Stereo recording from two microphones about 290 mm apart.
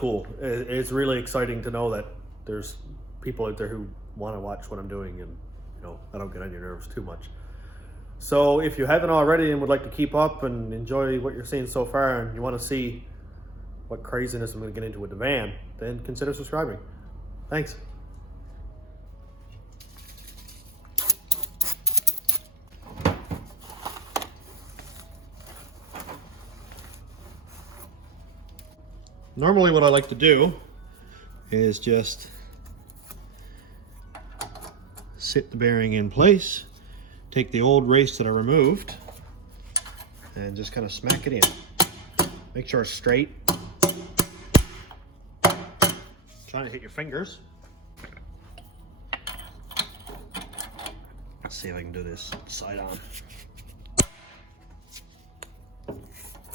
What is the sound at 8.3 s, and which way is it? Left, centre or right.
A man's voice, centre.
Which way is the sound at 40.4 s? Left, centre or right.
Right.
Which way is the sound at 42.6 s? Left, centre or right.
Right.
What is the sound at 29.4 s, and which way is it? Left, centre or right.
Speech, centre.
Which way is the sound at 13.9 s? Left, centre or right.
Centre.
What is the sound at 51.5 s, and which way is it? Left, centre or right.
Speech, right.